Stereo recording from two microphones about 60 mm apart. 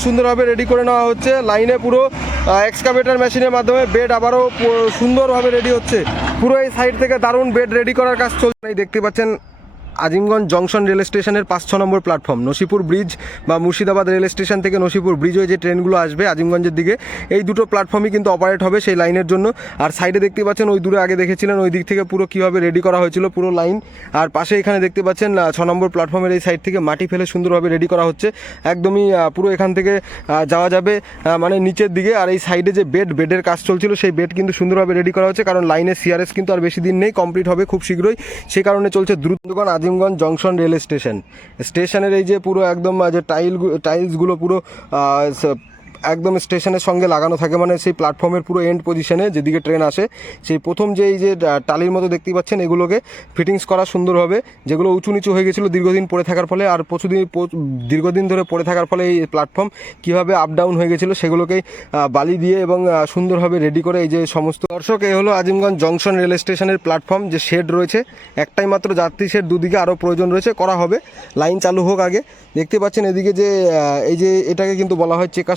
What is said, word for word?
সুন্দরভাবে রেডি করে নেওয়া হচ্ছে লাইনে, পুরো এক্সকাভেটর মেশিনের মাধ্যমে বেড আবারও সুন্দরভাবে রেডি হচ্ছে। পুরো এই সাইড থেকে দারুণ বেড রেডি করার কাজ চলছে। দেখতে পাচ্ছেন আজিমগঞ্জ জংশন রেল স্টেশনের পাঁচ ছ নম্বর প্ল্যাটফর্ম, নসিপুর ব্রিজ বা মুর্শিদাবাদ রেল স্টেশন থেকে নসিপুর ব্রিজ হয়ে যে ট্রেনগুলো আসবে আজিমগঞ্জের দিকে, এই দুটো প্ল্যাটফর্মই কিন্তু অপারেট হবে সেই লাইনের জন্য। আর সাইডে দেখতে পাচ্ছেন ওই দূরে আগে দেখেছিলেন ওই দিক থেকে পুরো কীভাবে রেডি করা হয়েছিল পুরো লাইন। আর পাশে এখানে দেখতে পাচ্ছেন ছ নম্বর প্ল্যাটফর্মের এই সাইড থেকে মাটি ফেলে সুন্দরভাবে রেডি করা হচ্ছে, একদমই পুরো এখান থেকে যাওয়া যাবে মানে নিচের দিকে। আর এই সাইডে যে বেড বেডের কাজ চলছিল সেই বেড কিন্তু সুন্দরভাবে রেডি করা হচ্ছে, কারণ লাইনের সিআরএস কিন্তু আর বেশি দিন নেই, কমপ্লিট হবে খুব শীঘ্রই, সেই কারণে চলছে দ্রুতগণ আজিমগঞ্জ জংশন রেল স্টেশন স্টেশনের এই যে পুরো একদম যে টাইল টাইলসগুলো পুরো একদম স্টেশনের সঙ্গে লাগানো থাকে, মানে সেই প্ল্যাটফর্মের পুরো এন্ড পজিশনে যেদিকে ট্রেন আসে সেই প্রথম যে এই যে টালির মতো দেখতেই পাচ্ছেন এগুলোকে ফিটিংস করা সুন্দরভাবে, যেগুলো উঁচু নিচু হয়ে গেছিলো দীর্ঘদিন পড়ে থাকার ফলে, আর প্রচুরদিন দীর্ঘদিন ধরে পড়ে থাকার ফলে এই প্ল্যাটফর্ম কীভাবে আপ ডাউন হয়ে গেছিলো সেগুলোকেই বালি দিয়ে এবং সুন্দরভাবে রেডি করে এই যে সমস্ত। দর্শক, এই হলো আজিমগঞ্জ জংশন রেল স্টেশনের প্ল্যাটফর্ম, যে শেড রয়েছে একটাই মাত্র যাত্রী শেড, দুদিকে আরও প্রয়োজন রয়েছে, করা হবে, লাইন চালু হোক আগে। দেখতে পাচ্ছেন এদিকে যে এই যে এটাকে কিন্তু বলা হয় চেকা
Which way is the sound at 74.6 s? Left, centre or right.
Centre.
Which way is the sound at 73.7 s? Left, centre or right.
Left.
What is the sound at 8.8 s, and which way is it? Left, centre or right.
Speech, left.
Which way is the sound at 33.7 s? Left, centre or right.
Left.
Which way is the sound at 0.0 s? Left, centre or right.
Centre.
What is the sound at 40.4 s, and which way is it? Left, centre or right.
Speech, centre.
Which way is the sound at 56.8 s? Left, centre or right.
Centre.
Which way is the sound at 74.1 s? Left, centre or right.
Left.